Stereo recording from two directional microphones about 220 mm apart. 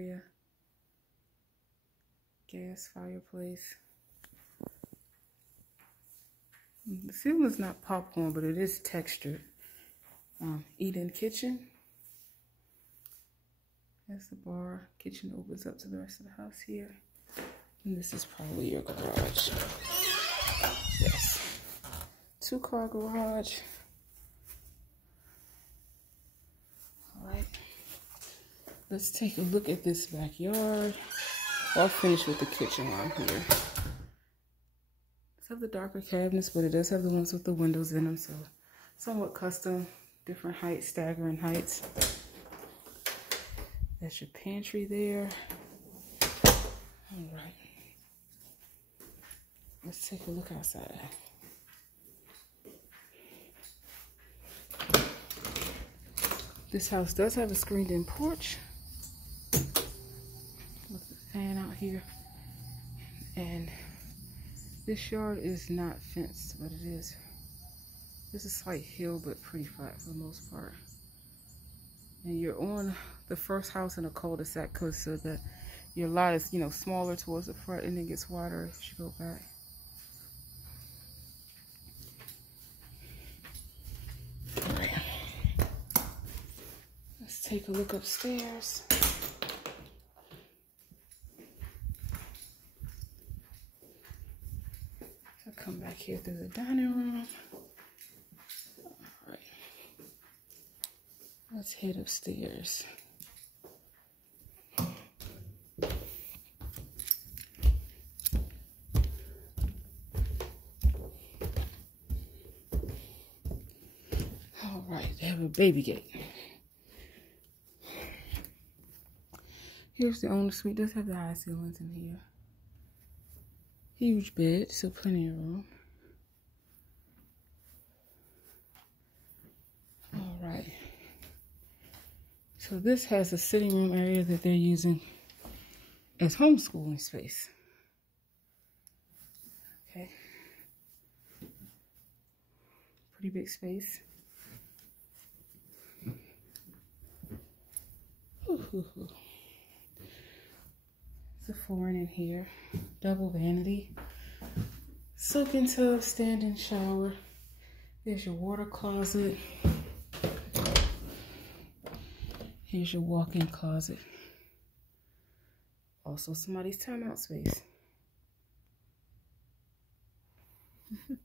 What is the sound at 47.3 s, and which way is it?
Speech, 25° left (ahead or behind).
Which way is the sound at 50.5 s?
30° left (ahead or behind).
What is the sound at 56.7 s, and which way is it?
Speech, 35° left (ahead or behind).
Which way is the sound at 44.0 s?
10° left (ahead or behind).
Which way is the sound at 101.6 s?
30° left (ahead or behind).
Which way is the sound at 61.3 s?
10° right (ahead or behind).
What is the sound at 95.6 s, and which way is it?
Speech, 20° left (ahead or behind).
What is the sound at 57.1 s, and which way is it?
Speech, 15° left (ahead or behind).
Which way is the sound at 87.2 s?
25° left (ahead or behind).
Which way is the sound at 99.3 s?
30° left (ahead or behind).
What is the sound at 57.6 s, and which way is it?
Speech, centre (ahead or behind).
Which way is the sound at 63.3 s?
5° left (ahead or behind).